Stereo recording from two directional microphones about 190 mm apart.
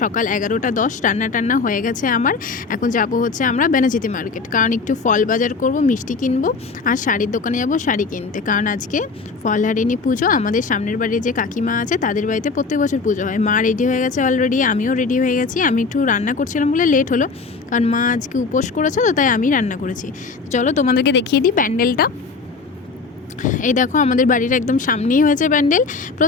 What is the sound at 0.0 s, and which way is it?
Speech, 45° left (ahead or behind).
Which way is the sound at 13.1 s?
40° left (ahead or behind).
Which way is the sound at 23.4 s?
40° left (ahead or behind).